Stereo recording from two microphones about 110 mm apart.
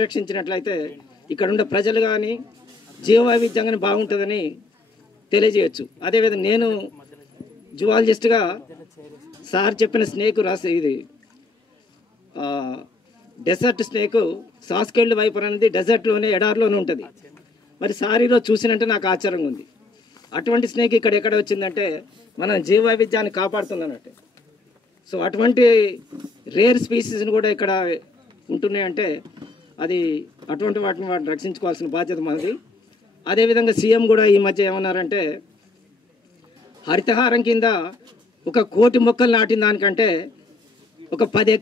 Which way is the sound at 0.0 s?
45° left (ahead or behind).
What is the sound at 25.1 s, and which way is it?
Speech, 40° left (ahead or behind).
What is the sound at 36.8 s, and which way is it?
Speech, 45° left (ahead or behind).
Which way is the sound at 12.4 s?
45° left (ahead or behind).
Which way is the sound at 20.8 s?
45° left (ahead or behind).